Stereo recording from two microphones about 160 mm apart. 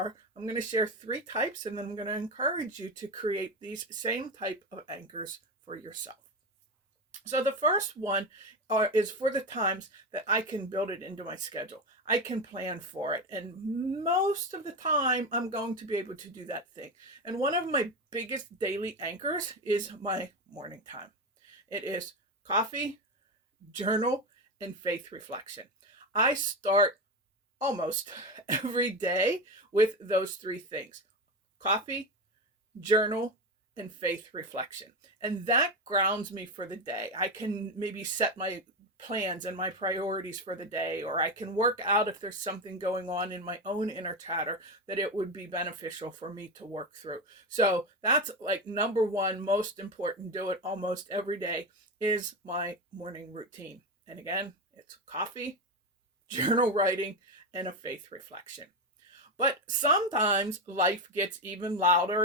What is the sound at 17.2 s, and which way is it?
Speech, 25° right (ahead or behind).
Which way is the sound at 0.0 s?
25° right (ahead or behind).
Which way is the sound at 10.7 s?
25° right (ahead or behind).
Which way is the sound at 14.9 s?
25° right (ahead or behind).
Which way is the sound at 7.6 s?
30° right (ahead or behind).